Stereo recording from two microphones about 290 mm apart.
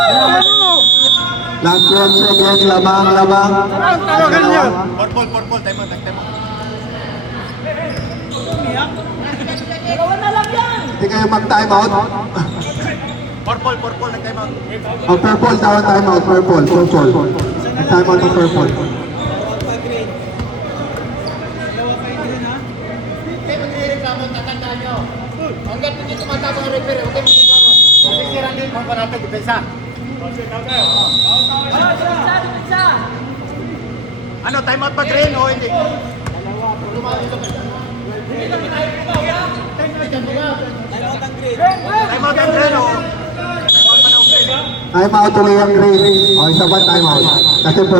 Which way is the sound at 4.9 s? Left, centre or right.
Right.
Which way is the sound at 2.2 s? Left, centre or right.
Centre.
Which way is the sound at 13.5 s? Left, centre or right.
Centre.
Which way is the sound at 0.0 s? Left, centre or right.
Centre.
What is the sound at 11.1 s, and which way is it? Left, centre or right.
Speech, centre.